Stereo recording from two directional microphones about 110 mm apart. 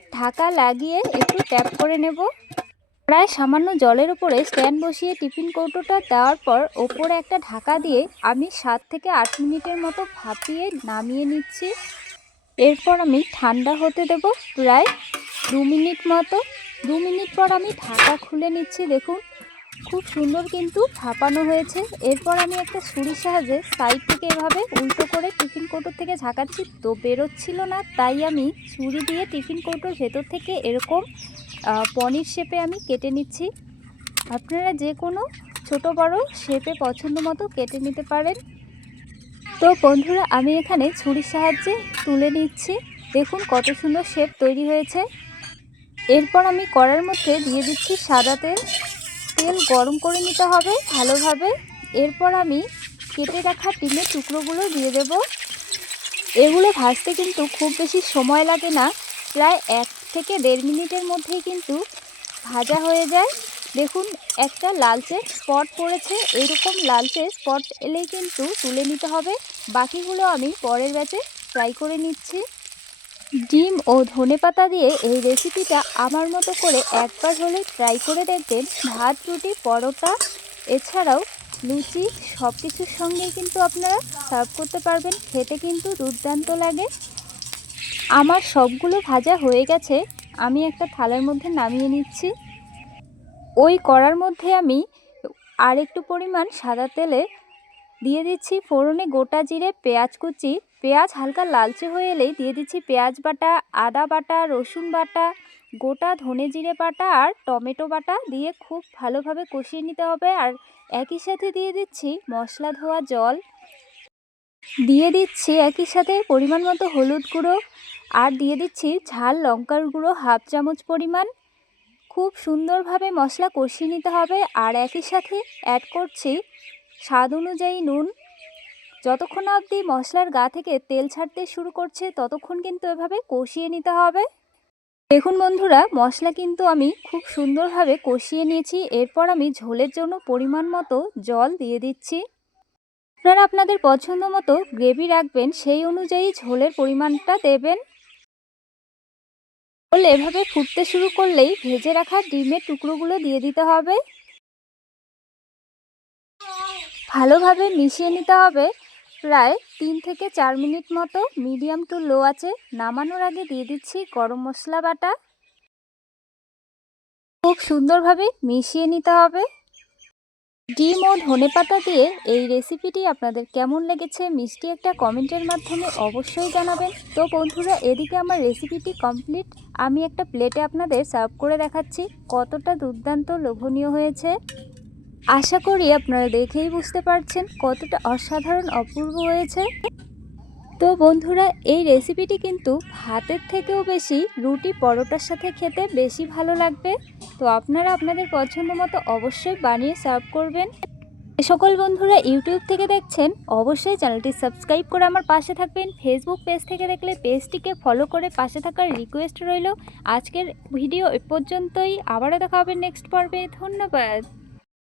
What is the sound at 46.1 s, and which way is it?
Music, 35° left (ahead or behind).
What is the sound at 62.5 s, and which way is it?
Speech, 35° left (ahead or behind).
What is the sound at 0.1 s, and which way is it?
Speech, 35° left (ahead or behind).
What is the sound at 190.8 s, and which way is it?
Speech, 50° left (ahead or behind).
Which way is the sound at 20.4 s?
30° left (ahead or behind).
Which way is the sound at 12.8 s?
45° left (ahead or behind).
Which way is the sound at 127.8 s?
15° left (ahead or behind).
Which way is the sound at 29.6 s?
15° left (ahead or behind).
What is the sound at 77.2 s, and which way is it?
Speech, 35° left (ahead or behind).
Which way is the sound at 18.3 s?
40° left (ahead or behind).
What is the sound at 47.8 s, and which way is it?
Speech, 30° left (ahead or behind).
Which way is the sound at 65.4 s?
20° left (ahead or behind).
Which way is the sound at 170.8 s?
45° left (ahead or behind).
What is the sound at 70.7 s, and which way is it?
Speech, 35° left (ahead or behind).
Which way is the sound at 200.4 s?
55° left (ahead or behind).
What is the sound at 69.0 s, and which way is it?
Speech, 20° left (ahead or behind).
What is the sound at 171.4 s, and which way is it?
Speech, 35° left (ahead or behind).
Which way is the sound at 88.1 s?
45° left (ahead or behind).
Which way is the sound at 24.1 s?
30° left (ahead or behind).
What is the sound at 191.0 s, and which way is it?
A woman's voice, 45° left (ahead or behind).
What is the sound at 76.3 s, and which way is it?
Speech, 20° left (ahead or behind).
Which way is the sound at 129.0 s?
30° left (ahead or behind).